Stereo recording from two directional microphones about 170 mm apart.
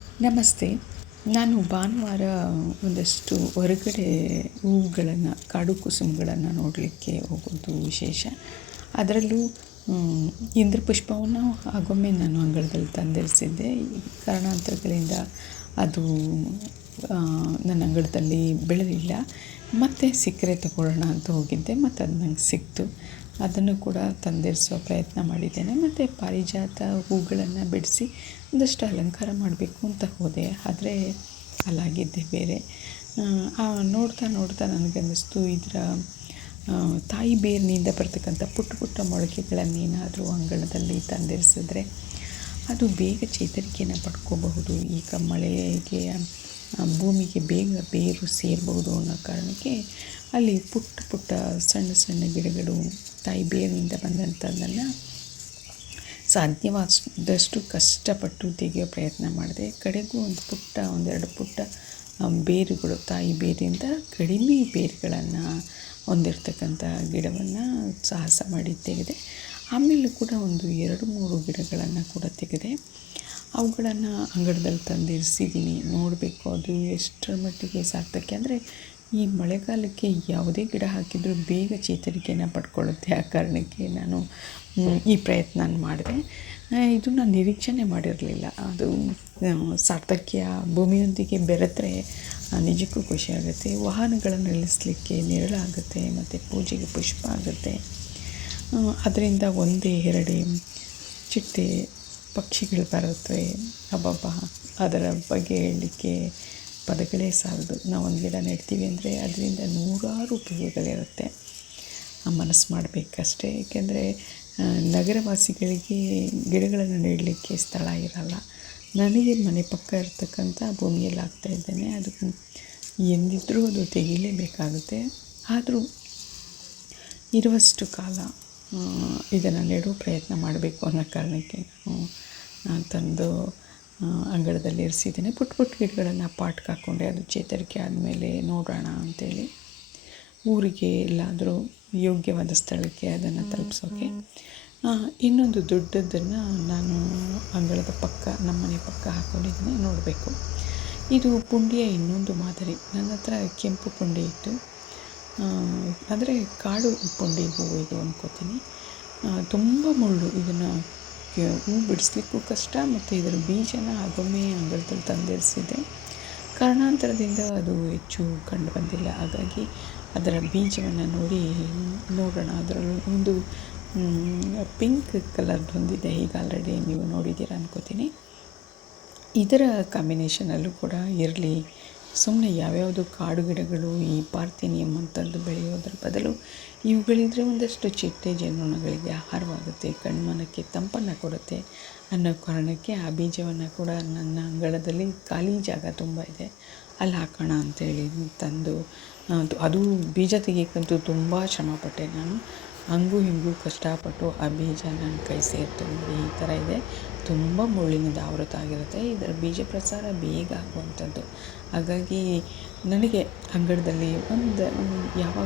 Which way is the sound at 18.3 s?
Centre (ahead or behind).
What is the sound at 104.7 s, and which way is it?
Speech, 5° left (ahead or behind).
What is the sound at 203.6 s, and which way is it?
Speech, centre (ahead or behind).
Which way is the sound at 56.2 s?
Centre (ahead or behind).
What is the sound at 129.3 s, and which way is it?
Speech, 10° left (ahead or behind).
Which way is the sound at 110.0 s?
5° right (ahead or behind).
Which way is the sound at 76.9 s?
5° right (ahead or behind).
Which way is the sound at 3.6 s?
5° left (ahead or behind).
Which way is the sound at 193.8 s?
25° right (ahead or behind).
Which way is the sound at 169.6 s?
5° right (ahead or behind).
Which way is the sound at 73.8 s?
5° right (ahead or behind).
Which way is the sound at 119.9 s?
10° left (ahead or behind).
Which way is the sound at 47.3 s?
Centre (ahead or behind).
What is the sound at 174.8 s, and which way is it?
Speech, centre (ahead or behind).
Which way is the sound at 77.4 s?
20° right (ahead or behind).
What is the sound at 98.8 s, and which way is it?
Speech, 5° left (ahead or behind).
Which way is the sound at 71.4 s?
5° left (ahead or behind).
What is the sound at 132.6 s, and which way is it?
Speech, 5° left (ahead or behind).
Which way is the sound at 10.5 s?
5° left (ahead or behind).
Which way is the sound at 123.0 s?
5° left (ahead or behind).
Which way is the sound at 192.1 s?
Centre (ahead or behind).